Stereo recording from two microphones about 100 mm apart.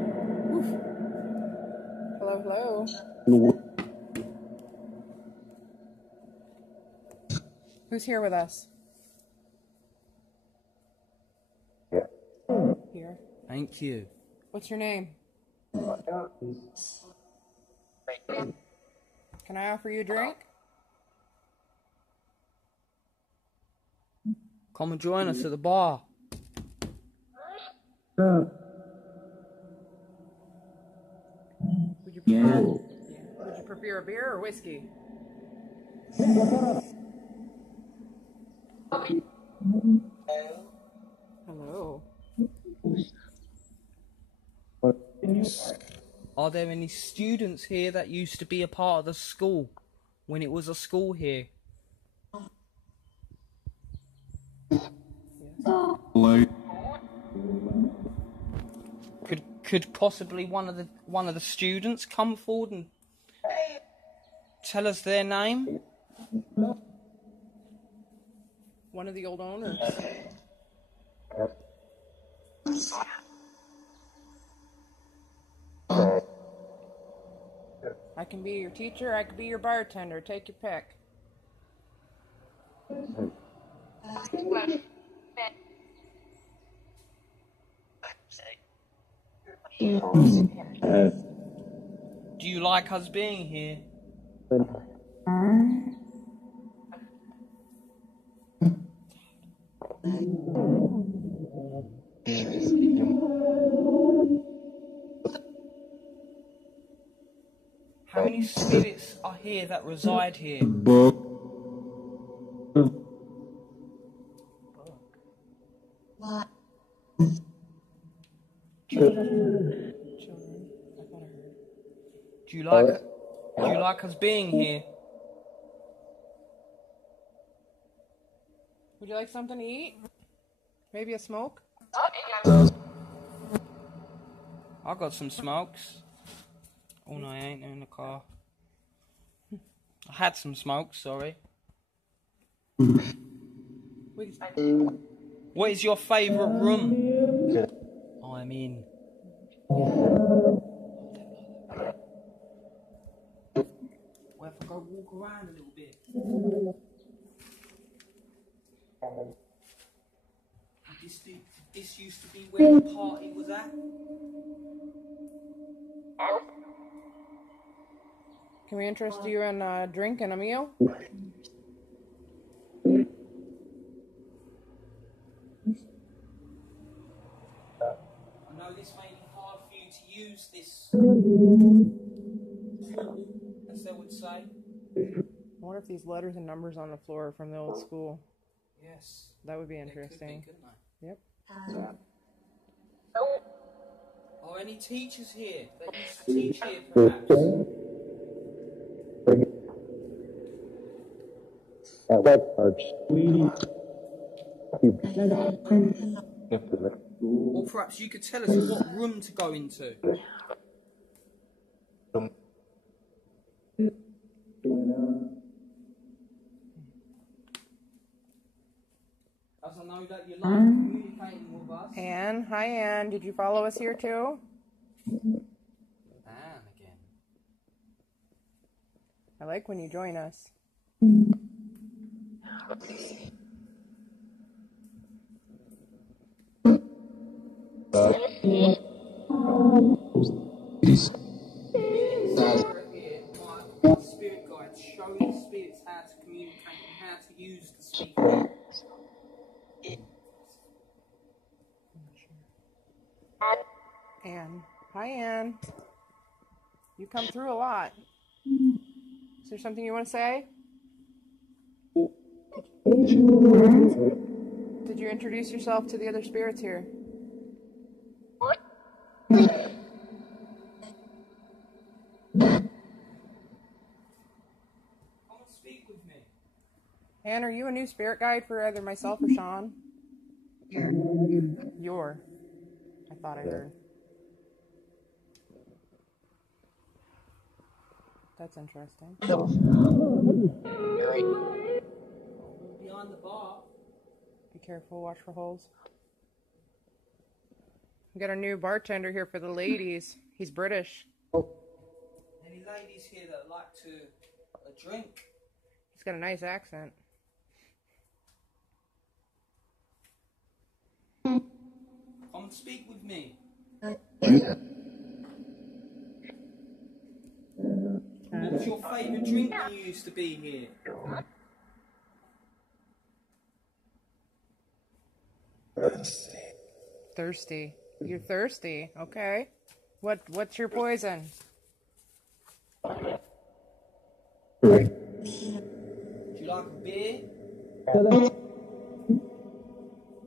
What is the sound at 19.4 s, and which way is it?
Speech, 90° left.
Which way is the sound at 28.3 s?
25° right (ahead or behind).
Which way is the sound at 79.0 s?
40° left (ahead or behind).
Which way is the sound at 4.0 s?
20° left (ahead or behind).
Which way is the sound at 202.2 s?
20° left (ahead or behind).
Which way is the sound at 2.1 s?
55° left (ahead or behind).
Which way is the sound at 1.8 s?
25° left (ahead or behind).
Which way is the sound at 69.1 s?
45° left (ahead or behind).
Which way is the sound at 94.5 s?
25° left (ahead or behind).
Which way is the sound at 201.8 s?
10° left (ahead or behind).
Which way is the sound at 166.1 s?
20° right (ahead or behind).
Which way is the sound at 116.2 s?
35° left (ahead or behind).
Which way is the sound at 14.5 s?
85° left.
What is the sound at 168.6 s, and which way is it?
Speech, 40° left (ahead or behind).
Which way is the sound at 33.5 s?
20° right (ahead or behind).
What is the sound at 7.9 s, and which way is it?
A woman's voice, 90° left.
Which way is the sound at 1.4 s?
15° left (ahead or behind).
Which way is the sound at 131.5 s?
35° left (ahead or behind).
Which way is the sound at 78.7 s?
55° left (ahead or behind).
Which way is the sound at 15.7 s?
20° left (ahead or behind).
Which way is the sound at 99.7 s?
30° left (ahead or behind).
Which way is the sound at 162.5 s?
25° right (ahead or behind).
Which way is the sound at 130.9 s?
35° left (ahead or behind).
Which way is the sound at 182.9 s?
Centre (ahead or behind).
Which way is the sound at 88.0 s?
30° left (ahead or behind).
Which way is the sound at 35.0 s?
30° left (ahead or behind).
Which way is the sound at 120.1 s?
40° left (ahead or behind).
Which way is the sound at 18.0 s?
30° left (ahead or behind).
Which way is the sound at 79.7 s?
60° left (ahead or behind).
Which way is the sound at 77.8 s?
35° left (ahead or behind).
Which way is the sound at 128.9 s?
65° left (ahead or behind).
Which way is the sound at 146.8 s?
30° left (ahead or behind).